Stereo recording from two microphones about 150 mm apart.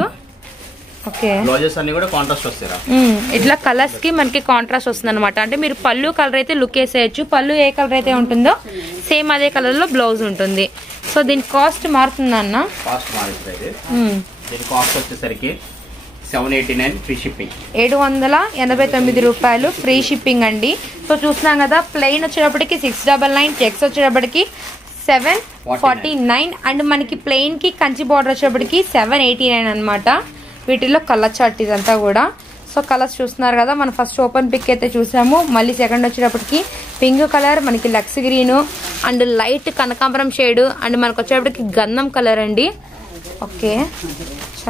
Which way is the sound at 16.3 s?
Centre (ahead or behind).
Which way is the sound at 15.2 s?
25° left (ahead or behind).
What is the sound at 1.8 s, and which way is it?
Speech, 35° left (ahead or behind).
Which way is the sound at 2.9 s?
Centre (ahead or behind).